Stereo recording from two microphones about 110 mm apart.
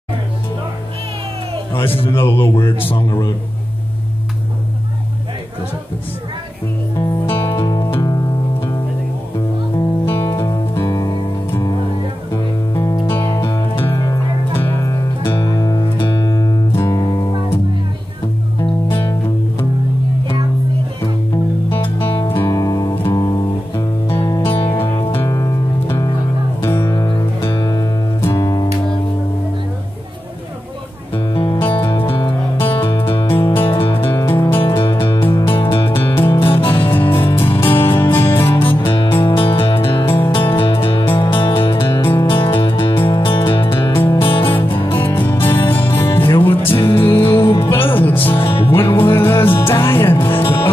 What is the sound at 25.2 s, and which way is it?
Music, 30° left (ahead or behind).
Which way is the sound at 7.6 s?
35° left (ahead or behind).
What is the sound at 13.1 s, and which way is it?
Music, 20° left (ahead or behind).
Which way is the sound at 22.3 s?
25° left (ahead or behind).